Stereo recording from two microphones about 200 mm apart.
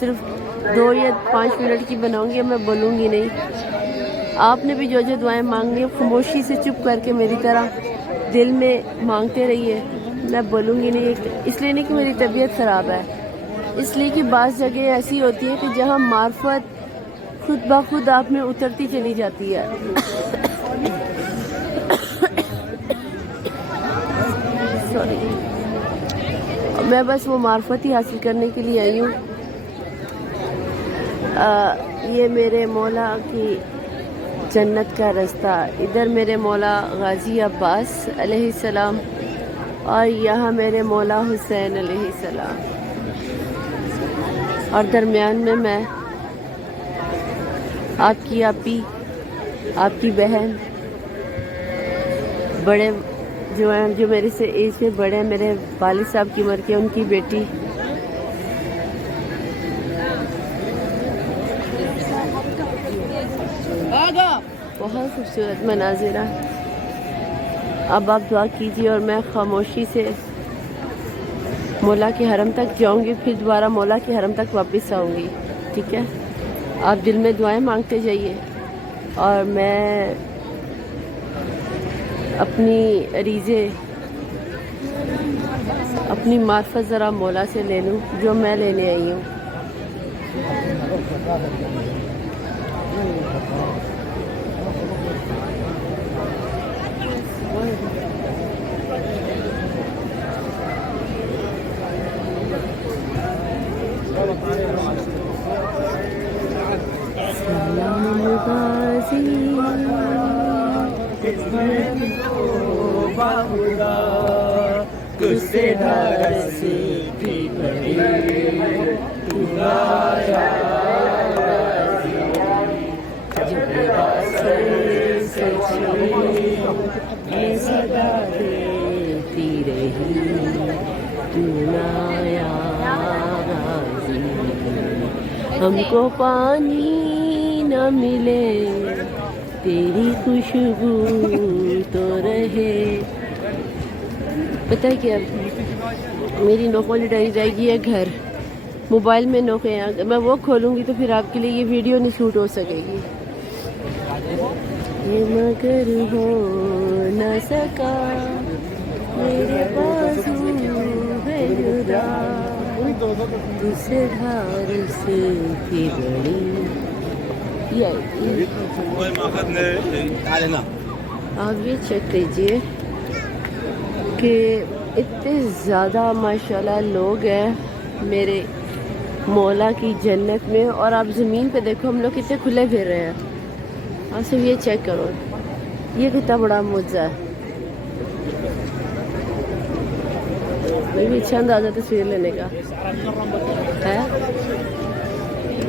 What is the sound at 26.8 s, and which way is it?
A woman's voice, 15° right (ahead or behind).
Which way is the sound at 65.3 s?
5° right (ahead or behind).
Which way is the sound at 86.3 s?
5° right (ahead or behind).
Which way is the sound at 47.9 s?
Centre (ahead or behind).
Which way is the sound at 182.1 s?
Centre (ahead or behind).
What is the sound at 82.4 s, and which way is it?
A woman's voice, 5° right (ahead or behind).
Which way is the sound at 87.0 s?
5° right (ahead or behind).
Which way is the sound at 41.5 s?
5° right (ahead or behind).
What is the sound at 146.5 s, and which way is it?
Speech, 5° right (ahead or behind).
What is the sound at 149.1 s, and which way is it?
Speech, centre (ahead or behind).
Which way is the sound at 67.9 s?
10° right (ahead or behind).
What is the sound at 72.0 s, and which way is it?
A woman's voice, 5° right (ahead or behind).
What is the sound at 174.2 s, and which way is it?
Speech, 10° right (ahead or behind).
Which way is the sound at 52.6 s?
5° right (ahead or behind).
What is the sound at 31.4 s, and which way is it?
A woman's voice, 10° right (ahead or behind).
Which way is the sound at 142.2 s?
Centre (ahead or behind).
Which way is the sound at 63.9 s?
35° left (ahead or behind).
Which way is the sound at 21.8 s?
20° right (ahead or behind).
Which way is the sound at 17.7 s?
15° right (ahead or behind).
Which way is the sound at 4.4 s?
5° right (ahead or behind).